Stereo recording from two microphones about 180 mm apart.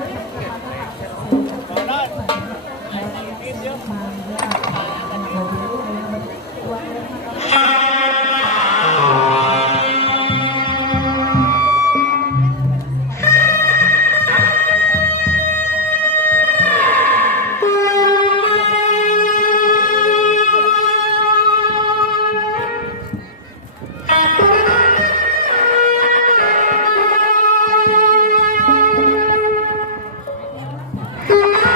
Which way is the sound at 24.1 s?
45° left (ahead or behind).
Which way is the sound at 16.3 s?
10° left (ahead or behind).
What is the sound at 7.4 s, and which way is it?
Music, 40° left (ahead or behind).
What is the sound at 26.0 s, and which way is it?
Music, 50° right (ahead or behind).